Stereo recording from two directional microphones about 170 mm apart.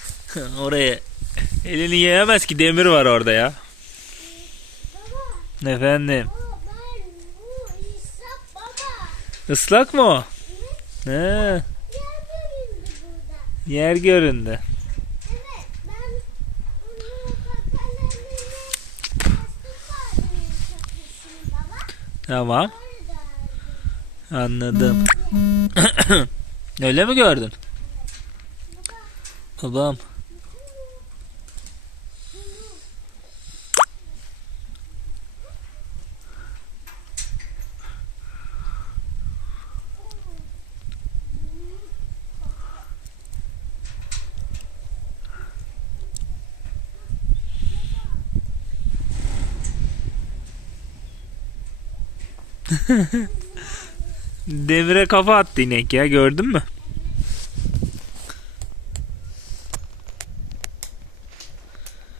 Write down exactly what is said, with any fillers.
Oraya elini yiyemez ki, demir var orada ya. Baba, efendim. Baba, bu ıslak baba. Islak mı o? He. Yer göründü burada. Yer göründü. Evet, ben bunu papalarını baba. Tamam. Anladım. Öyle mi gördün? Babam. Demire kafa attı inek ya, gördün mü?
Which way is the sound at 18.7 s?
10° right (ahead or behind).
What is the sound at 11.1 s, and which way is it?
Speech, 20° left (ahead or behind).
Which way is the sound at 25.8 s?
10° right (ahead or behind).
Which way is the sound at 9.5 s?
10° left (ahead or behind).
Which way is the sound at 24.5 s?
15° left (ahead or behind).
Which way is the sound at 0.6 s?
5° right (ahead or behind).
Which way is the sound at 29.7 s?
30° right (ahead or behind).